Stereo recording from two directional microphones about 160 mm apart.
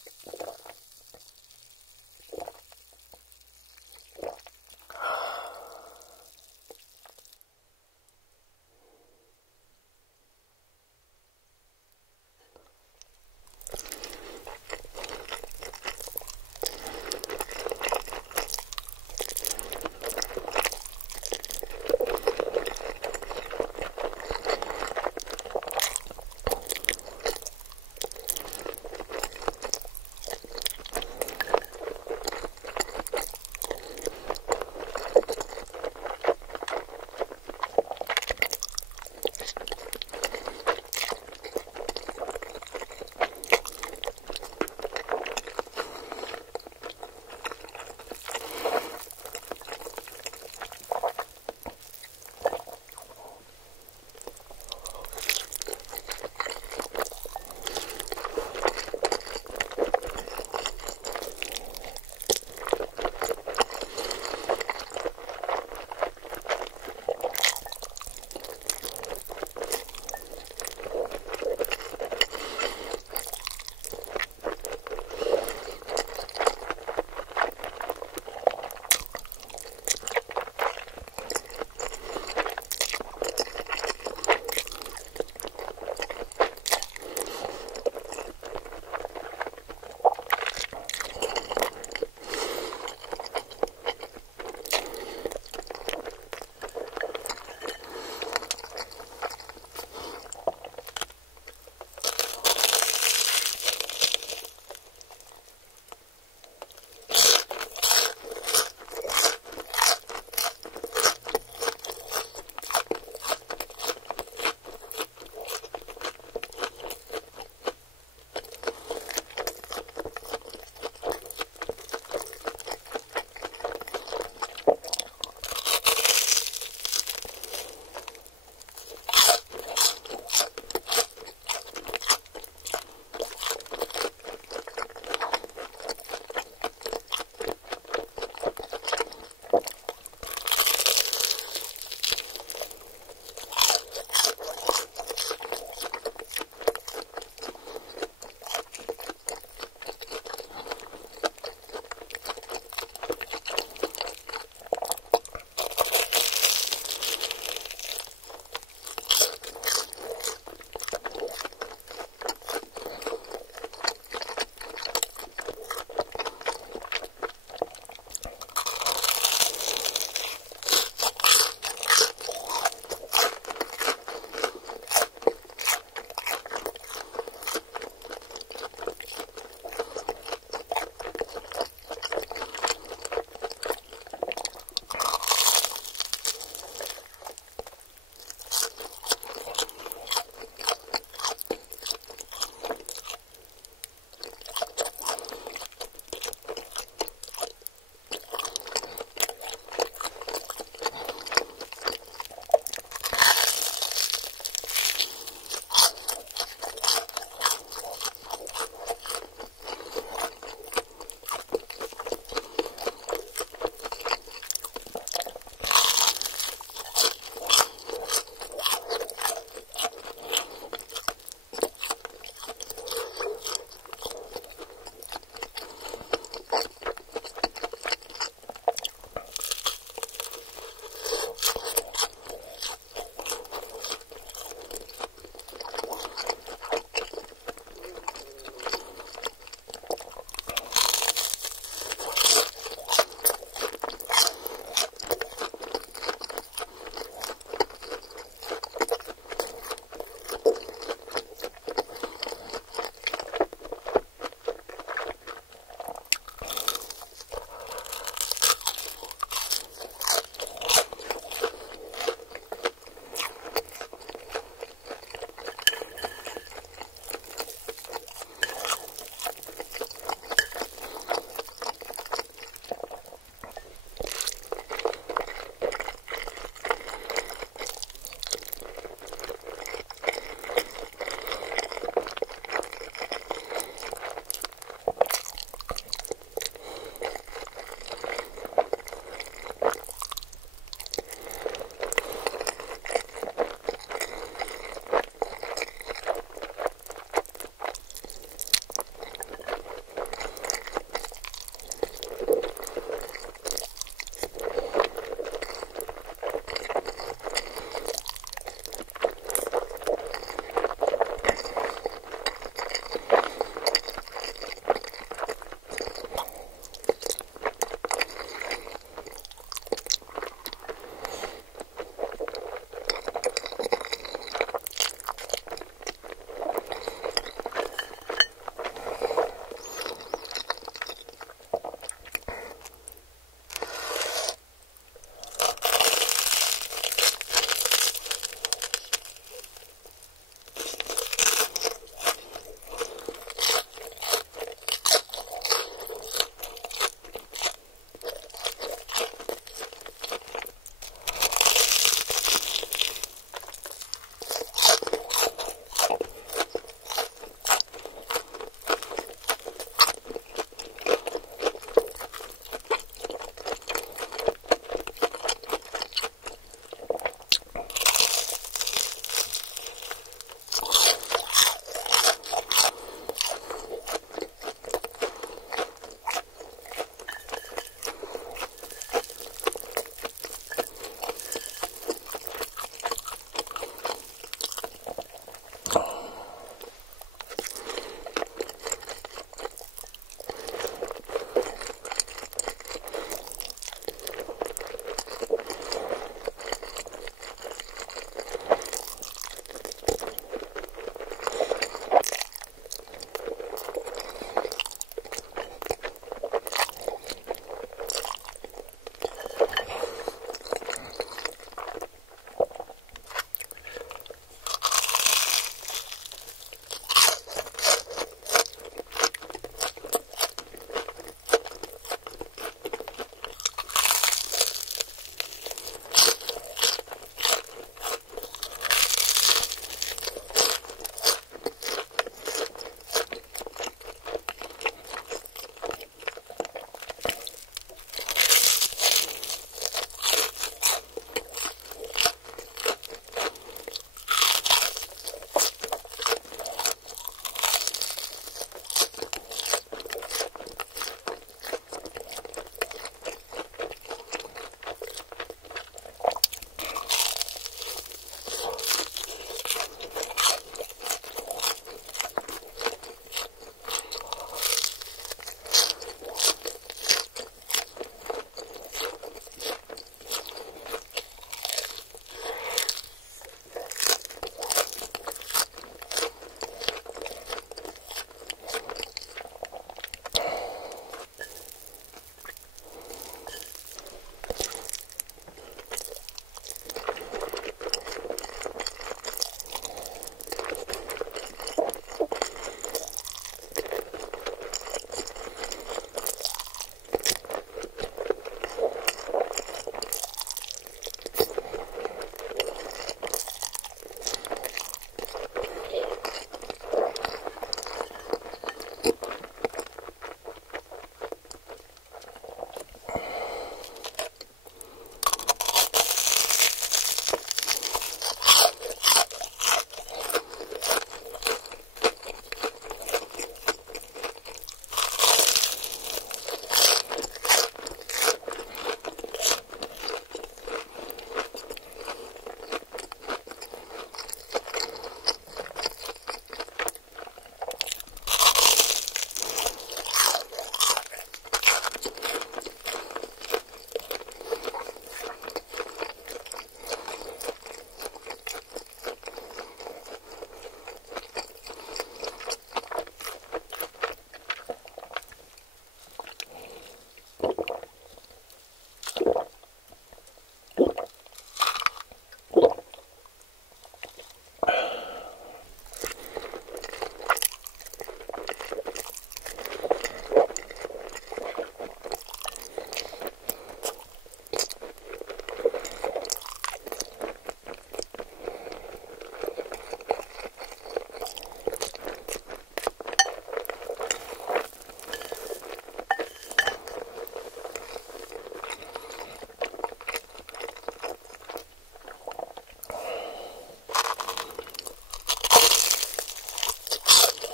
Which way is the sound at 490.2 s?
15° right (ahead or behind).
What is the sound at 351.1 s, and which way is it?
Crumpling, 35° left (ahead or behind).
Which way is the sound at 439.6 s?
30° left (ahead or behind).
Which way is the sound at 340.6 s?
40° left (ahead or behind).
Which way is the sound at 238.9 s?
30° left (ahead or behind).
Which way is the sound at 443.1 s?
30° left (ahead or behind).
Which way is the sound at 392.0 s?
15° right (ahead or behind).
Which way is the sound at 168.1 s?
35° left (ahead or behind).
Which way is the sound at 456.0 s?
35° left (ahead or behind).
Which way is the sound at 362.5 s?
35° left (ahead or behind).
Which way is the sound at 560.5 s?
30° left (ahead or behind).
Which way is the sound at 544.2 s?
25° left (ahead or behind).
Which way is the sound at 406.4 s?
15° right (ahead or behind).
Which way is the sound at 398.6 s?
25° right (ahead or behind).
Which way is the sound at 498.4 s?
15° right (ahead or behind).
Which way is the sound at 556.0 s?
40° left (ahead or behind).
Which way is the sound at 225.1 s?
30° left (ahead or behind).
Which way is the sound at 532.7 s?
30° left (ahead or behind).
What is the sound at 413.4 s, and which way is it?
Biting, 30° left (ahead or behind).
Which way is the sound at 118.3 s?
25° left (ahead or behind).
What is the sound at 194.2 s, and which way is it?
Crunch, 25° left (ahead or behind).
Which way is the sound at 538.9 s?
40° left (ahead or behind).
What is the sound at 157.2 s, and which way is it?
Crumpling, 35° left (ahead or behind).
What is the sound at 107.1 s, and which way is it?
Crunch, 35° left (ahead or behind).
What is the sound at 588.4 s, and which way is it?
Mechanisms, 25° left (ahead or behind).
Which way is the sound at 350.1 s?
45° left (ahead or behind).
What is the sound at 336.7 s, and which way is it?
Crumpling, 55° left (ahead or behind).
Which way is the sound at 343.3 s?
30° left (ahead or behind).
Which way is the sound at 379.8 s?
20° left (ahead or behind).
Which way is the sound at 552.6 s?
20° left (ahead or behind).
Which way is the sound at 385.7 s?
30° left (ahead or behind).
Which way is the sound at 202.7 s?
20° left (ahead or behind).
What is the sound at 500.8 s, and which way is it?
Drip, 25° right (ahead or behind).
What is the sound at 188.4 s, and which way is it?
Crunch, 25° left (ahead or behind).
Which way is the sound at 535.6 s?
25° left (ahead or behind).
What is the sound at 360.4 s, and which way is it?
Crunch, 40° left (ahead or behind).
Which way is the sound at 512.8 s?
30° left (ahead or behind).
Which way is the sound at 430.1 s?
30° left (ahead or behind).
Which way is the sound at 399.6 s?
25° right (ahead or behind).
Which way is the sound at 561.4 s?
35° left (ahead or behind).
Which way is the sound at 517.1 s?
30° left (ahead or behind).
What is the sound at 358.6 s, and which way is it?
Crunch, 30° left (ahead or behind).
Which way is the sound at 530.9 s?
40° left (ahead or behind).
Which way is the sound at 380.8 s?
35° left (ahead or behind).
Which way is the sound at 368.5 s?
45° left (ahead or behind).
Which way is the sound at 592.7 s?
25° left (ahead or behind).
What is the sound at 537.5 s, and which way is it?
Crunch, 35° left (ahead or behind).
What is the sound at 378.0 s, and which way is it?
Biting, 20° left (ahead or behind).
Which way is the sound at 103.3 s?
45° left (ahead or behind).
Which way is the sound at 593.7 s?
15° left (ahead or behind).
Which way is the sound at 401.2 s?
20° right (ahead or behind).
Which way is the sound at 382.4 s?
35° left (ahead or behind).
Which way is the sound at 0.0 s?
25° left (ahead or behind).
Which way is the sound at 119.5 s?
20° left (ahead or behind).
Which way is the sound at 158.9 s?
30° left (ahead or behind).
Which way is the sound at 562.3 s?
30° left (ahead or behind).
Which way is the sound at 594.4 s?
25° left (ahead or behind).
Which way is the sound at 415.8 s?
45° left (ahead or behind).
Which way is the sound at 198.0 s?
30° left (ahead or behind).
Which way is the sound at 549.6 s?
20° left (ahead or behind).